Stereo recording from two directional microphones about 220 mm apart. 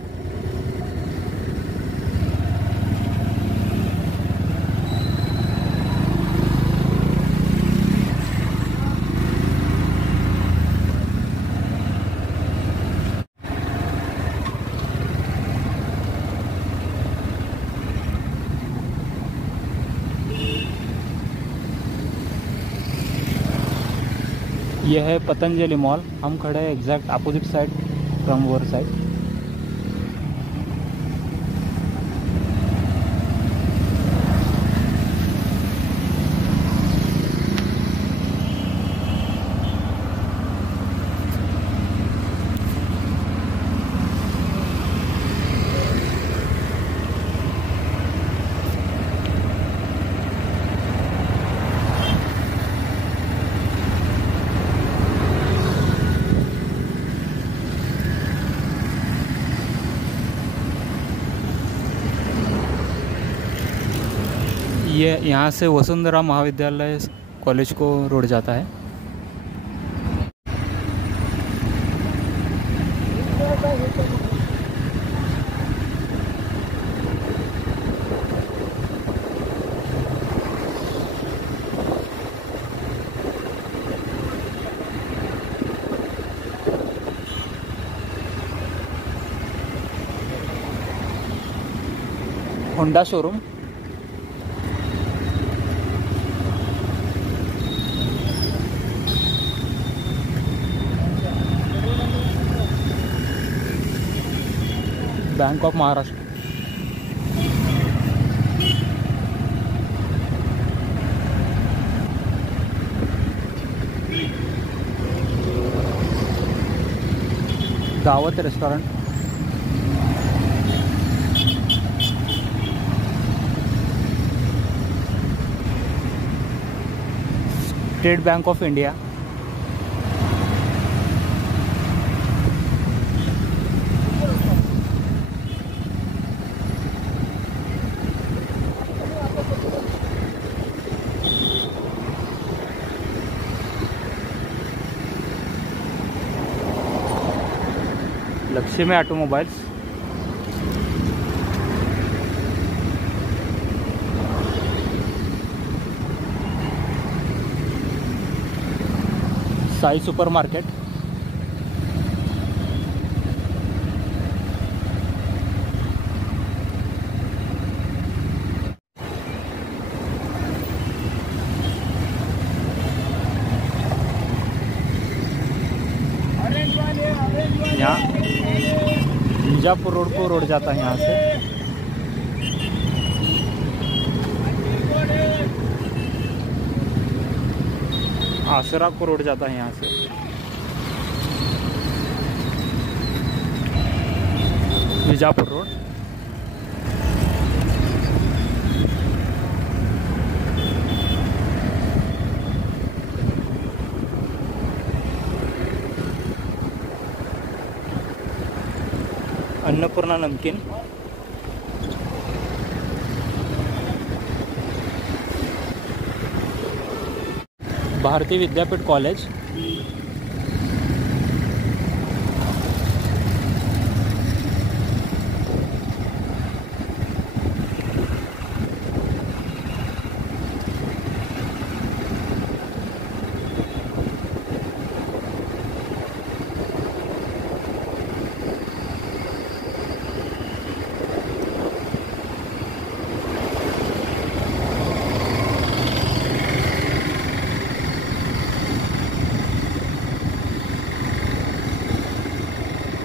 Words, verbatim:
यह है पतंजलि मॉल। हम खड़े हैं exact opposite side from were side. ये यहाँ से वसुंधरा महाविद्यालय कॉलेज को रोड जाता है। Honda showroom. Bank of Maharashtra. दावत restaurant. State bank of India. Lakshmi automobiles. Sai super market. यहाँ मिर्जापुर रोड को रोड जाता है यहाँ से। आसरा को रोड जाता है यहाँ से। मिर्जापुर रोड। अन्नपूर्णा नमकीन। भारतीय विद्यापीठ कॉलेज।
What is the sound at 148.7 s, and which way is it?
Speech, 5° right (ahead or behind).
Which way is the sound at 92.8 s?
15° right (ahead or behind).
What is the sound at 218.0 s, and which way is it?
Speech, 25° right (ahead or behind).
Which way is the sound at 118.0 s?
15° right (ahead or behind).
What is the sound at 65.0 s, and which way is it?
Speech, 35° right (ahead or behind).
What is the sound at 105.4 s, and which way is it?
Speech, 25° right (ahead or behind).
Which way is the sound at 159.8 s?
20° right (ahead or behind).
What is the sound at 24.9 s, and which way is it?
Speech, 25° right (ahead or behind).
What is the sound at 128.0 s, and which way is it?
Speech, 15° right (ahead or behind).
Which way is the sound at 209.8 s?
35° right (ahead or behind).